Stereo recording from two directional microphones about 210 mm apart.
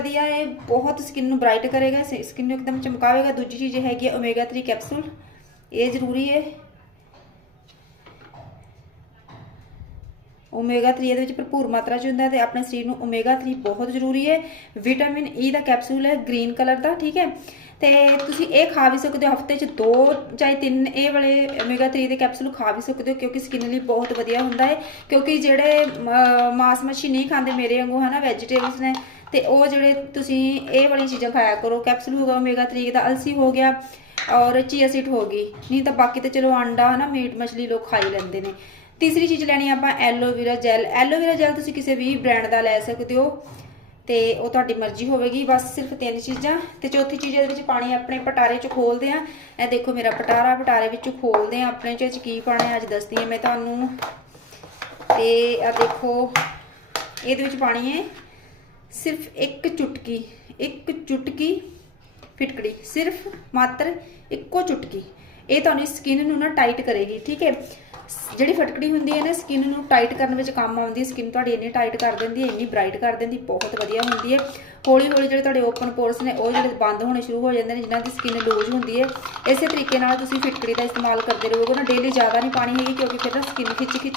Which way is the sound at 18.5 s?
40° left (ahead or behind).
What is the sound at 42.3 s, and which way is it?
A woman's voice, 40° left (ahead or behind).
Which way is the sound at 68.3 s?
35° left (ahead or behind).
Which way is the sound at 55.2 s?
40° left (ahead or behind).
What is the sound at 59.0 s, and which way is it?
A woman's voice, 40° left (ahead or behind).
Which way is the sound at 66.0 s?
40° left (ahead or behind).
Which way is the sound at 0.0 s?
45° left (ahead or behind).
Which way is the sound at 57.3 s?
40° left (ahead or behind).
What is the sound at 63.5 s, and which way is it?
Speech, 45° left (ahead or behind).